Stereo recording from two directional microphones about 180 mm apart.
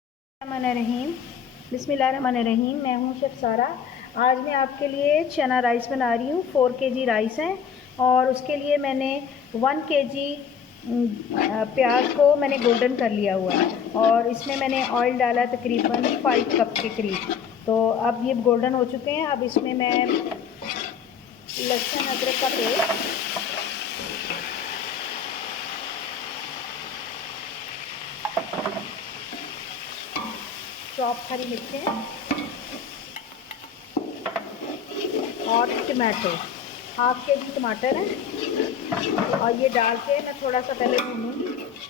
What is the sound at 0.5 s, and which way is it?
Speech, 5° left (ahead or behind).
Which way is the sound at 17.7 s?
15° left (ahead or behind).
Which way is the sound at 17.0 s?
Centre (ahead or behind).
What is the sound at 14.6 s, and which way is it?
A woman's voice, centre (ahead or behind).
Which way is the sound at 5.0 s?
Centre (ahead or behind).